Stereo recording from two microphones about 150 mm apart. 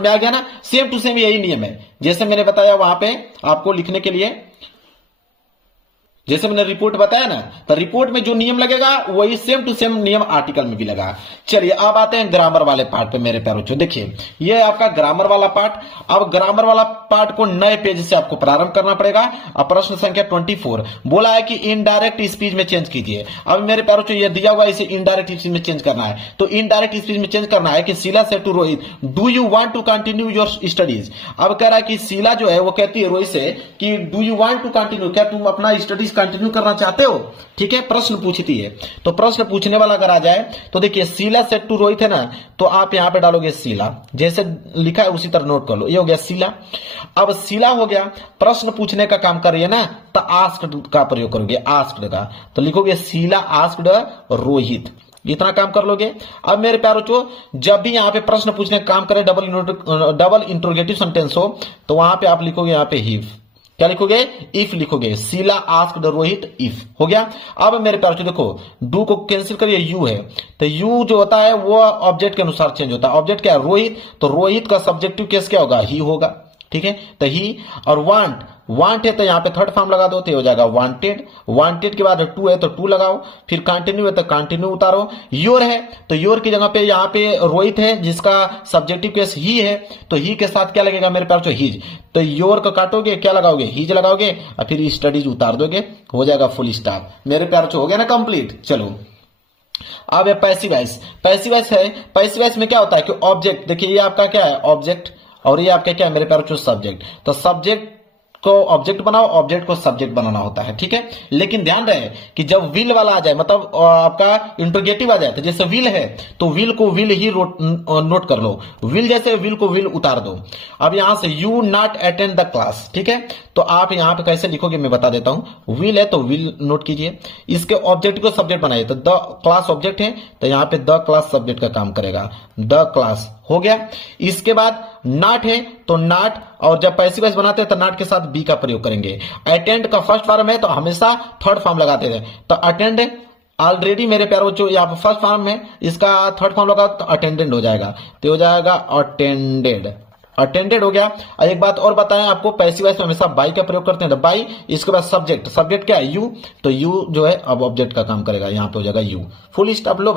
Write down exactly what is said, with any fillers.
आ गया ना। Same to same यही नियम है जैसे मैंने बताया वहां पे आपको लिखने के लिए, जैसे मैंने रिपोर्ट बताया ना, तो रिपोर्ट में जो नियम लगेगा वही सेम टू सेम नियम आर्टिकल में भी लगा। चलिए अब आते हैं ग्रामर वाले पार्ट पे मेरे प्यारे बच्चों। देखिए ये आपका ग्रामर वाला पार्ट। अब ग्रामर वाला पार्ट को नए पेज से आपको प्रारंभ करना पड़ेगा। अब प्रश्न संख्या चौबीस बोला है कि इनडायरेक्ट स्पीच में चेंज कीजिए। अब मेरे प्यारे बच्चों ये दिया हुआ इसे इनडायरेक्ट स्पीच में चेंज करना है, तो इनडायरेक्ट स्पीच में चेंज करना है कि शीला से to Rohit, do you want to continue your studies. अब कह रहा है कि शीला जो है वो कहती है रोहित से कि do you want to continue, क्या तुम अपना स्टडीज कंटिन्यू करना चाहते हो। ठीक है, प्रश्न पूछती है। तो प्रश्न पूछने वाला अगर आ जाए तो देखिए शीला सेड टू रोहित है ना, तो आप यहां पे डालोगे शीला, जैसे लिखा है उसी तरह नोट कर लो। ये हो गया शीला। अब शीला हो गया, प्रश्न पूछने का काम कर रही है ना, तो आस्क्ड का प्रयोग करोगे, आस्क्ड का, तो लिखोगे शीला आस्क्ड रोहित, इतना काम कर लोगे। अब मेरे प्यारो चो जब भी यहाँ पे प्रश्न पूछने का काम करे, डबल डबल इंट्रोगेटिव सेंटेंस हो, तो वहां पे आप लिखोगे यहाँ पे हिफ, क्या लिखोगे, इफ लिखोगे, शीला आस्क्ड रोहित इफ, हो गया। अब मेरे प्यारे बच्चों देखो डू को कैंसिल करिए, यू है, तो यू जो होता है वो ऑब्जेक्ट के अनुसार चेंज होता है। ऑब्जेक्ट क्या है, रोहित, तो रोहित का सब्जेक्टिव केस क्या होगा, ही होगा। ठीक है, तो ही, और वांट, वांट है तो यहाँ पे थर्ड फॉर्म लगा दो तो हो जाएगा वांटेड। वांटेड के बाद टू है तो टू लगाओ, फिर कंटिन्यू है तो कंटिन्यू उतारो। योर है तो योर की जगह पे यहाँ पे रोहित है जिसका सब्जेक्टिव केस ही है, तो ही के साथ क्या लगेगा मेरे प्यारे, हिज, तो योर का काटोगे, क्या लगाओगे, हिज लगाओगे, और फिर स्टडीज उतार दोगे, हो जाएगा फुल स्टॉप। मेरे प्यारे हो गया ना कंप्लीट। चलो अब है पैसिव वॉइस। पैसिव वॉइस है, पैसिव वॉइस में क्या होता है कि ऑब्जेक्ट, देखिए ये आपका क्या है ऑब्जेक्ट, और ये आपका क्या है मेरे प्यारे सब्जेक्ट, तो सब्जेक्ट को ऑब्जेक्ट बनाओ, ऑब्जेक्ट को सब्जेक्ट बनाना होता है। ठीक है, लेकिन ध्यान रहे कि जब विल वाला आ जाए, मतलब आपका इंट्रोगेटिव आ जाए, तो जैसे विल है तो विल को विल ही नोट कर लो, विल जैसे विल को विल उतार दो। अब यहां से you not attend the class, ठीक है, तो आप यहां पे कैसे लिखोगे मैं बता देता हूं। विल है तो विल नोट कीजिए, इसके ऑब्जेक्ट को सब्जेक्ट बनाइए, तो द क्लास ऑब्जेक्ट है तो यहां पे द क्लास सब्जेक्ट का काम करेगा, द क्लास, हो गया। इसके बाद नॉट है तो नॉट, और जब पैसिव वॉइस बनाते हैं तो नॉट के साथ बी का प्रयोग करेंगे। अटेंड का फर्स्ट फॉर्म है तो हमेशा थर्ड फॉर्म लगाते थे, तो अटेंड ऑलरेडी मेरे प्यारे बच्चों यहाँ पर फर्स्ट फॉर्म है, इसका थर्ड फॉर्म लगा तो अटेंडेंट हो जाएगा, तो हो जाएगा अटेंडेड, अटेंडेड हो गया। एक बात और बताएं आपको, पैसिव वॉइस में हमेशा बाई का प्रयोग करते हैं, तो बाई, इसके बाद सब्जेक्ट, सब्जेक्ट क्या है यू, तो यू जो है अब ऑब्जेक्ट का काम करेगा, यहां पे हो जाएगा यू, फुल स्टॉप लो।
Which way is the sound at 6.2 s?
40° left (ahead or behind).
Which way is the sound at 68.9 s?
40° left (ahead or behind).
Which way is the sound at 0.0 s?
35° left (ahead or behind).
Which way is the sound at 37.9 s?
40° left (ahead or behind).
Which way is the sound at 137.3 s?
40° left (ahead or behind).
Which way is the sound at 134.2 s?
40° left (ahead or behind).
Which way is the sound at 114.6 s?
40° left (ahead or behind).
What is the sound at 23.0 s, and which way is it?
Speech, 45° left (ahead or behind).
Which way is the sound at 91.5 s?
40° left (ahead or behind).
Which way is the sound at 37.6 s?
30° left (ahead or behind).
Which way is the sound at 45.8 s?
45° left (ahead or behind).